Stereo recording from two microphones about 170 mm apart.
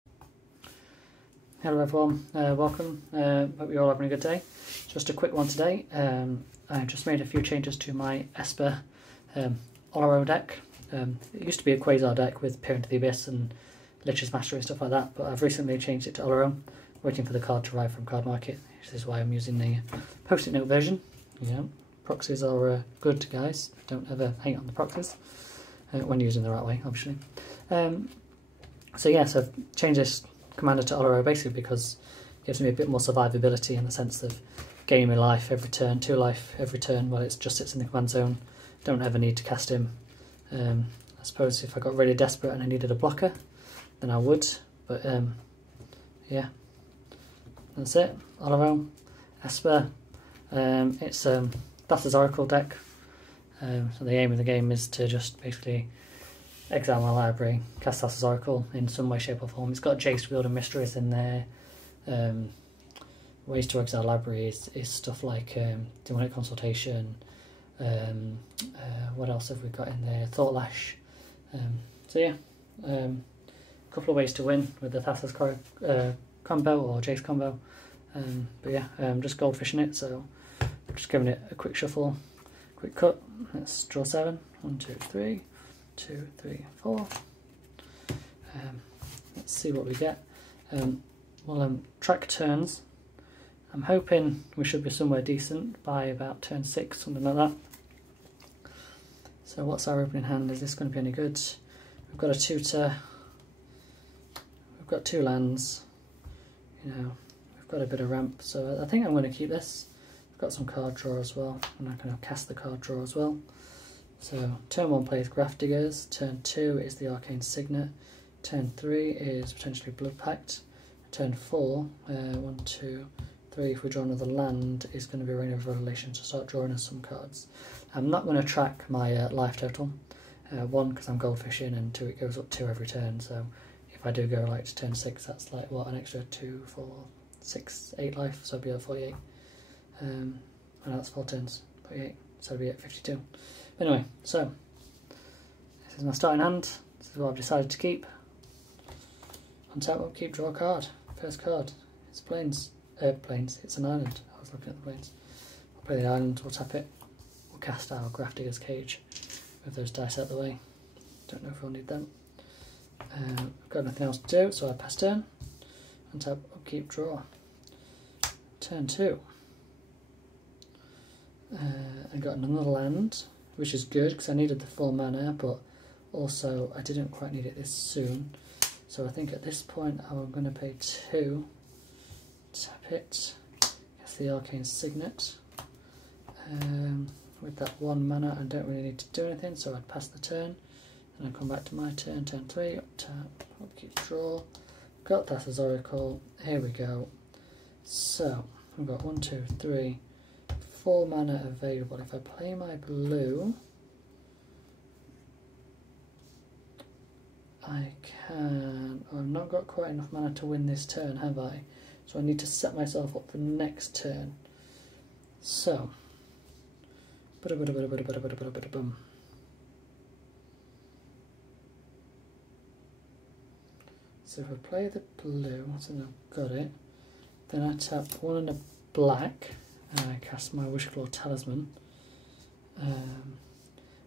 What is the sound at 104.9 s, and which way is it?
Speech, 20° right (ahead or behind).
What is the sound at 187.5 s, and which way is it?
Speech, 20° right (ahead or behind).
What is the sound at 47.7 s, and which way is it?
Speech, 25° right (ahead or behind).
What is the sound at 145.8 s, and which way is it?
Speech, 15° right (ahead or behind).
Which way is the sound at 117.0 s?
20° right (ahead or behind).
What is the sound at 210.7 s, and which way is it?
Speech, 25° right (ahead or behind).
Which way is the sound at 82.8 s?
15° right (ahead or behind).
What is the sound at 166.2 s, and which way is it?
Speech, 25° right (ahead or behind).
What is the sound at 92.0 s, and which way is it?
Speech, 15° right (ahead or behind).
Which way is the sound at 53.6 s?
Centre (ahead or behind).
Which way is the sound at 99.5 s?
20° right (ahead or behind).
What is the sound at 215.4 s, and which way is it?
Speech, 25° right (ahead or behind).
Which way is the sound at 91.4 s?
30° right (ahead or behind).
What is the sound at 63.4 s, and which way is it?
Speech, 30° right (ahead or behind).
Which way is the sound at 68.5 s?
25° right (ahead or behind).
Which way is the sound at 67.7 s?
25° right (ahead or behind).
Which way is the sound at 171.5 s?
25° right (ahead or behind).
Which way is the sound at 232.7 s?
30° right (ahead or behind).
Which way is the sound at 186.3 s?
25° right (ahead or behind).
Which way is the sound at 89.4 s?
25° right (ahead or behind).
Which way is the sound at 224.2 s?
25° right (ahead or behind).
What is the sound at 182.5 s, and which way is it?
Speech, 30° right (ahead or behind).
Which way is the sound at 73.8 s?
15° right (ahead or behind).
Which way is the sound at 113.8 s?
30° right (ahead or behind).